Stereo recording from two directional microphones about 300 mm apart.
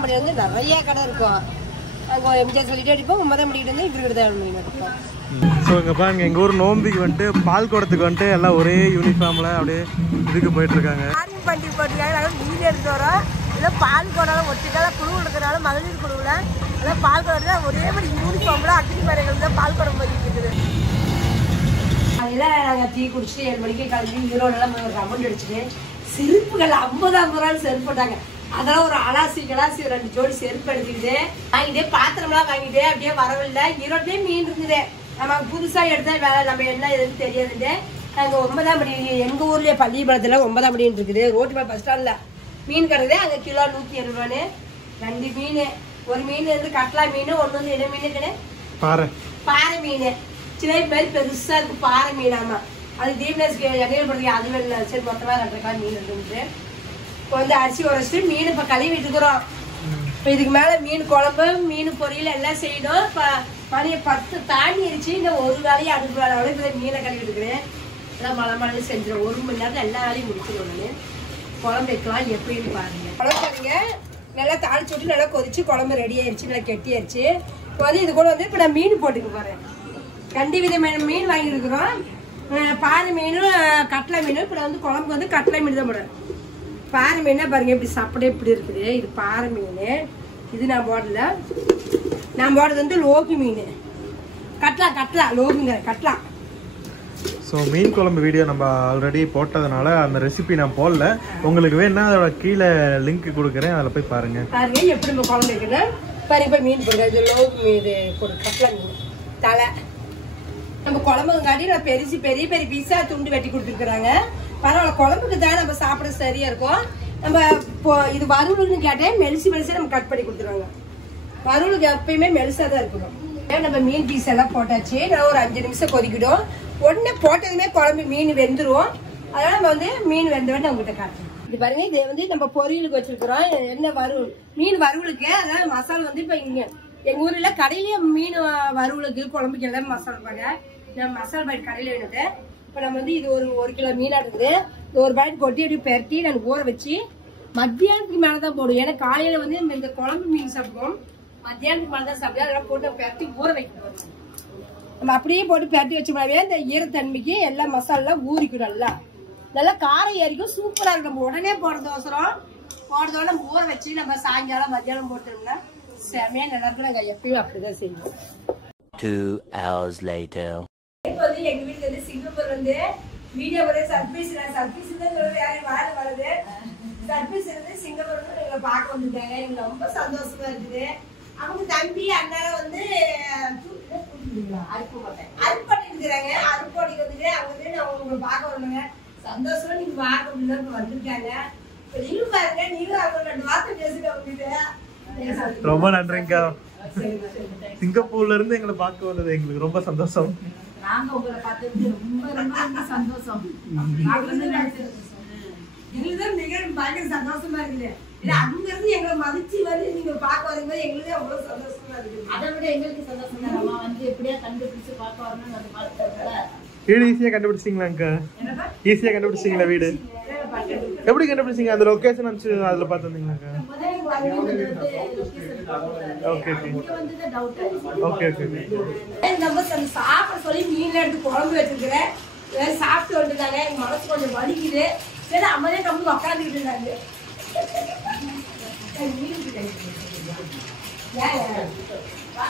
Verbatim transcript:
வந்து நிறைய கடை இருக்கும். அங்கே எம்ஜிஆர் சொல்லிட்டு அடிப்போம், ஒன்பதாம் மணிக்கு வந்து இப்படி தான் மீன் எடுப்போம். ஸோ இங்கே பாருங்க, எங்கள் ஊர் நோம்பிக்கு வந்துட்டு பால் குடத்துக்கு வந்துட்டு எல்லாம் ஒரே யூனிஃபார்மில் அப்படியே இதுக்கு போயிட்டுருக்காங்க. பண்டிகை போட்டிருக்காங்க. நாங்கள் மீன் எடுத்து வரோம். எல்லாம் பால் குடம் ஒட்டிக்கால குழு இருக்கிறதுனால மகளிர் குழுவில் எல்லாம் பால் குடம் ஒரே மாதிரி யூனிஃபார்மில் அக்னி மறைகள் தான் பால் குடம் போய் இருக்குது. அதெல்லாம் நாங்கள் டீ குடிச்சிட்டு ஏழு மணிக்கு கிளம்பி ஈரோடெல்லாம் ஒரு ரவுண்ட் அடிச்சுட்டு செருப்புகள் ஐம்பதாம் ரூபான்னு செருப்பு போட்டாங்க. அதெல்லாம் ஒரு அலாசி கலாசி ரெண்டு ஜோடி செருப்பு எடுத்துக்கிட்டு வாங்கிட்டே பாத்திரம்லாம் வாங்கிட்டே அப்படியே வரவில்லை. ஈரோட்லேயே மீன் இருக்குது. நம்ம புதுசாக எடுத்தா வேலை நம்ம என்ன எதுன்னு தெரியாதுட்டு நாங்கள் ஒன்பதாம் மணி எங்கள் ஊர்லேயே பள்ளிப்பாளத்தில் ஒன்பதாம் மணின்னு இருக்குது. ரோட்டு மேலே பஸ் ஸ்டாண்டில் மீன் கிடக்குது. அங்கே கிலோ நூற்றி இருபது ரூபான்னு ரெண்டு மீன். ஒரு மீன் வந்து கட்லா மீன், ஒன்று வந்து என்ன மீனுக்குன்னு பாறை பாறை மீன். சிலை மாதிரி பெருசாக இருக்குது பாறை மீனாமா. அது தீபனேஸ்க்கு எண்ணெயில் போடுறதுக்கு அது வேணும். சரி மொத்தமாக ரெண்டு கால் மீன் இருக்குன்ட்டு இப்போ வந்து அரிசி உரைச்சிட்டு மீன் இப்போ கழுவி விட்டுக்கிறோம். இப்போ இதுக்கு மேலே மீன் குழம்பு மீன் பொரியல் எல்லாம் செய்யணும். இப்போ மணியை பத்து தாண்டி அரிச்சு இந்த ஒரு வேலையை அடுப்பு வேலை இப்போ மீனை கழுவி விட்டுக்கிறேன். எல்லாம் மழை மழையும் செஞ்சிடும். ஒரு மணி நேரத்தில் எல்லா வேலையும் முடிச்சிடணும்னு குழம்பு வைக்கலாம். எப்படின்னு பாருங்க. குழம்பு பாருங்க நல்லா தாளிச்சு விட்டு நல்லா கொதிச்சு குழம்பு ரெடி ஆயிடுச்சு. நல்லா கெட்டி ஆயிடுச்சு. இப்போ வந்து இது கூட வந்து இப்போ நான் மீன் போட்டுக்க போகிறேன். ரெண்டு விதமான மீன் வாங்கியிருக்கிறோம். பாறை மீனும் கட்லா மீனும். இப்போ வந்து குழம்புக்கு வந்து கட்லா மீன் தான் போடுறேன். பாறை மீனா பாருங்க இப்படி சாப்பிடே இப்படி இருக்குது. இது பாறை மீன். இது நான் போடல. நான் போடுறது வந்து லோகி மீன். கட்லா கட்லா லோகிங்க கட்லா. ஸோ மீன் குழம்பு வீடியோ நம்ம ஆல்ரெடி போட்டதுனால அந்த ரெசிபி நான் போடல. உங்களுக்கு வேணா அதோட கீழே லிங்க் கொடுக்குறேன், அதில் போய் பாருங்க. பாருங்க எப்படி நம்ம குழம்பு வைக்கணும். பாருங்க இப்போ மீன் போடுங்க. இது லோகி மீன் போடு கட்லா மீன் தலை. நம்ம குழம்புங்காட்டி நான் பெருசு பெரிய பெரிய பீஸா துண்டு வெட்டி கொடுத்துருக்குறாங்க. பரவாயில்ல, குழம்புக்கு தான் நம்ம சாப்பிட சரியா இருக்கும். நம்ம இப்போ இது வறுவலுன்னு கேட்டேன் மெலிசு மெலிசா நம்ம கட் பண்ணி கொடுத்துருவாங்க. வறுவலுக்கு எப்பயுமே மெலிசா தான் இருக்கணும். நம்ம மீன் பீஸ் எல்லாம் போட்டாச்சு. நான் ஒரு அஞ்சு நிமிஷம் கொதிக்கிடும். உடனே போட்டதுமே குழம்பு மீன் வெந்துடும். அதனால நம்ம வந்து மீன் வெந்தவொடனே உங்ககிட்ட காட்டுறோம். இது பாருங்க, இதை வந்து நம்ம பொரியலுக்கு வச்சிருக்கிறோம். என்ன வறுவல் மீன் வறுவலுக்கு. அதனால மசாலா வந்து இப்போ இங்க எங்க ஊர்ல கடையிலேயே மீன் வறுவலுக்கு குழம்புக்கு எதாவது மசாலா இருப்பாங்க. நம்ம மசாலா பாக்கெட் கடையில வேணுது. இப்போ நம்ம வந்து இது ஒரு ஒரு கிலோ மீனா இருக்குது. இது ஒரு பாக்கெட் கொட்டி அப்படி பெரட்டி நான் ஊற வச்சு மத்தியானத்துக்கு மேலதான் போடுவோம். ஏன்னா காலையில வந்து இந்த குழம்பு மீன் சாப்பிடுவோம். மத்தியானத்துக்கு மேலதான் சாப்பிடுவோம். அதெல்லாம் போட்டு பெரட்டி ஊற வைக்கணும். நம்ம அப்படியே போட்டு பெரட்டி வச்சோம்னாவே இந்த ஈரத்தன்மைக்கு எல்லா மசாலெல்லாம் ஊறிக்கும். நல்லா நல்லா காரம் ஏறிக்கும். சூப்பரா இருக்கும். நம்ம உடனே போடுறதோசரம் போடுறதோட நம்ம ஊற வச்சு நம்ம சாயங்காலம் மத்தியானம் போட்டோம்னா செமையா நல்லா இருக்கும். நாங்கள் எப்பயும் அப்படிதான் செய்வோம். Two hours later. இப்போ வந்து எங்க வீட்டுல வந்து சிங்கப்பூர் வந்து வீடியோ கூட சர்ப்ரைஸ் சர்ப்ரைஸ் தான் சொல்றது. யாரும் வாழ வருது சர்ப்ரைஸ் வந்து சிங்கப்பூர் வந்து எங்களை பார்க்க வந்துட்டாங்க. எங்களுக்கு ரொம்ப சந்தோஷமா இருக்குது. அவங்க தம்பி அண்ணால வந்து அருப்போட்டி இருக்கிறாங்க. அருப்போட்டிக்கு வந்துட்டு அவங்க வந்து நான் உங்களை பார்க்க வரணுங்க. சந்தோஷமா நீங்க பார்க்க முடியல வந்துருக்காங்க. நீங்களும் பாருங்க, நீங்களும் அவங்க ரெண்டு வார்த்தை பேசுங்க. அவங்க ரொம்ப நன்றிங்கக்கா. சிங்கப்பூர்ல இருந்து எங்களை பார்க்க வந்தது எங்களுக்கு ரொம்ப சந்தோஷம். நாங்க உங்களை பார்த்தது ரொம்ப ரொம்ப சந்தோஷம். இதுதான் மிக பயங்கர சந்தோஷமா இருக்குது. இல்ல அங்க இருந்து எங்களை மதிச்சு வந்து நீங்க பார்க்க வரும்போது எங்களுக்கு அவ்வளவு சந்தோஷமா இருக்குது. அதை விட எங்களுக்கு சந்தோஷம் தான். நம்ம வந்து எப்படியா கண்டுபிடிச்சு பார்க்க வரணும்னு வந்து பார்த்துட்டோம்ல. வீடு ஈஸியா கண்டுபிடிச்சிட்டீங்களாக்கா? ஈஸியா கண்டுபிடிச்சிட்டீங்களா வீடு? எப்படி கண்டுபிடிச்சீங்க? அந்த லொகேஷன் அனுப்பிச்சு அதுல பார்த்து வந்தீங்களாக்கா? Okay okay okay. நம்ம சாப்பிட சொல்லி மீன் எடுத்து குழம்பு வச்சிருக்கிறேன். சாப்பிட்டு வந்துட்டாங்க. எங்க மனசு கொஞ்சம் வலிக்குது. சரி அம்மனே கம்பு உட்காந்துக்கிட்டு இருந்தாங்க. மீன்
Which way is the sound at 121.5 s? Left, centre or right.
Left.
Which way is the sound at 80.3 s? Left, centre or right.
Centre.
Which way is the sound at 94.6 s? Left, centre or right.
Centre.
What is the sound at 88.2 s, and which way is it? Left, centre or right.
Speech, centre.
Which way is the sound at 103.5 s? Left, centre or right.
Centre.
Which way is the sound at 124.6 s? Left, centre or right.
Centre.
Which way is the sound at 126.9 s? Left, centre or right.
Centre.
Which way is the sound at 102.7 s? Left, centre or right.
Centre.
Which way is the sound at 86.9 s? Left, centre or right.
Centre.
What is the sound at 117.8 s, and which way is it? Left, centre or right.
A man's voice, centre.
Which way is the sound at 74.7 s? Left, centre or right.
Right.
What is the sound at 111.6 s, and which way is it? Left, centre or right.
A woman's voice, left.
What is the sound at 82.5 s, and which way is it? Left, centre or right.
A woman's voice, centre.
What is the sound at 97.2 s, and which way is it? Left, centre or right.
A man's voice, centre.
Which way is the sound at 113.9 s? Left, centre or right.
Left.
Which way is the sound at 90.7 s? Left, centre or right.
Centre.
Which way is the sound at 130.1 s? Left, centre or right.
Centre.